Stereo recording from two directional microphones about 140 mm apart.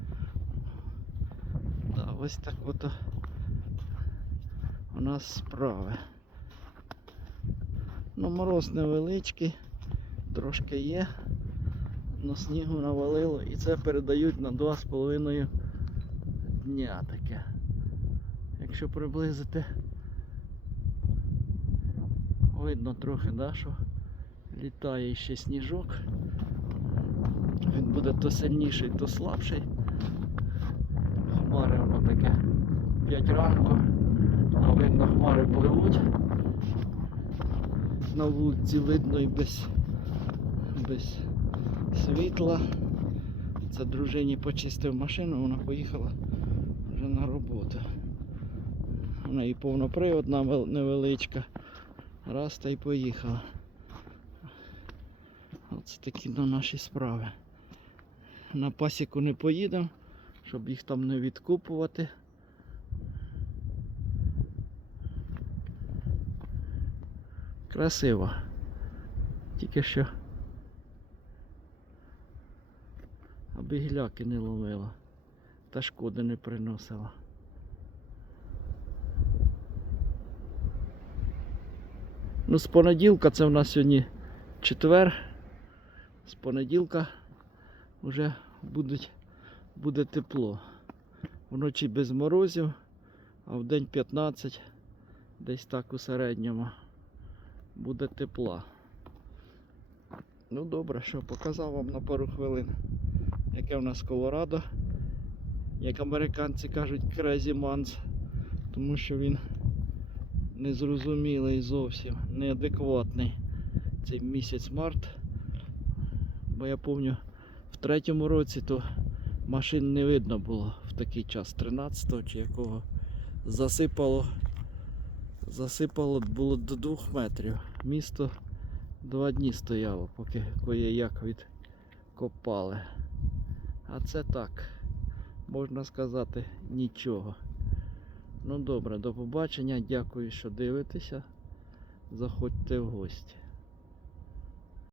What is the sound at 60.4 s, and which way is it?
Speech, 30° right (ahead or behind).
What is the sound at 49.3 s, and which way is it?
Speech, 45° right (ahead or behind).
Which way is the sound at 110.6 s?
45° right (ahead or behind).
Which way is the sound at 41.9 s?
40° right (ahead or behind).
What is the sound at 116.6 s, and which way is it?
Speech, 40° right (ahead or behind).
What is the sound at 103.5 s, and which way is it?
Speech, 40° right (ahead or behind).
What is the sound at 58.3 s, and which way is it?
Speech, 55° right (ahead or behind).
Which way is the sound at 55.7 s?
45° right (ahead or behind).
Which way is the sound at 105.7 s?
30° right (ahead or behind).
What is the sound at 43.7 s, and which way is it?
Speech, 35° right (ahead or behind).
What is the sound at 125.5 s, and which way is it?
Speech, 35° right (ahead or behind).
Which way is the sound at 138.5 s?
35° right (ahead or behind).